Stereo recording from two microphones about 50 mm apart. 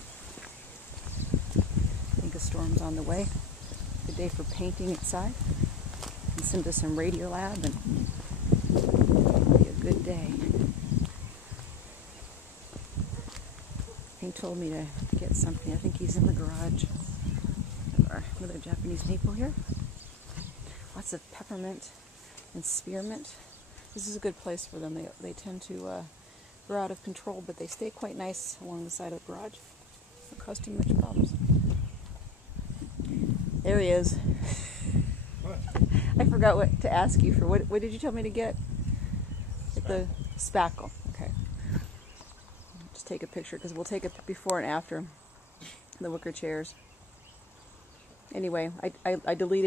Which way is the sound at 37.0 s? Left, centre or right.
Centre.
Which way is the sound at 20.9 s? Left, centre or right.
Centre.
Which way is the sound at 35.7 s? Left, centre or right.
Left.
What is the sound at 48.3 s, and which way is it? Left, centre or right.
Speech, left.